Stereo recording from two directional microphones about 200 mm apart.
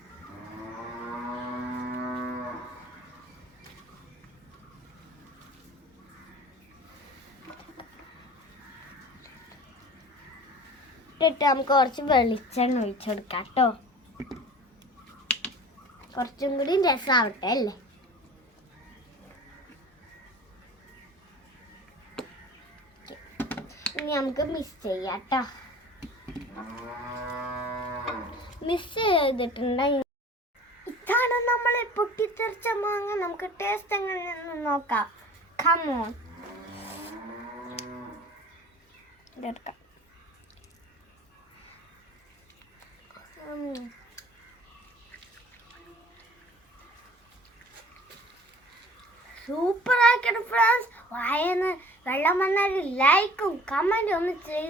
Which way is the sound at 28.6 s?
25° left (ahead or behind).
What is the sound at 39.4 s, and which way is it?
Speech, 35° left (ahead or behind).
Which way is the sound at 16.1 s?
20° left (ahead or behind).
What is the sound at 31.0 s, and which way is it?
Speech, 10° left (ahead or behind).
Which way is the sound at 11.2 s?
20° left (ahead or behind).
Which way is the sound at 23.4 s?
10° left (ahead or behind).